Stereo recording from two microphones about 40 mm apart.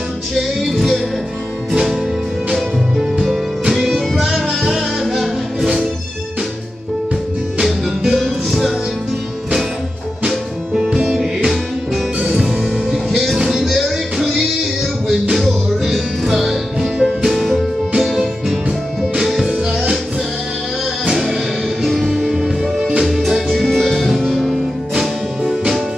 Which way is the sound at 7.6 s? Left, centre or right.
Centre.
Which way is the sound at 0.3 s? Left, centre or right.
Centre.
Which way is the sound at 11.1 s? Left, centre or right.
Centre.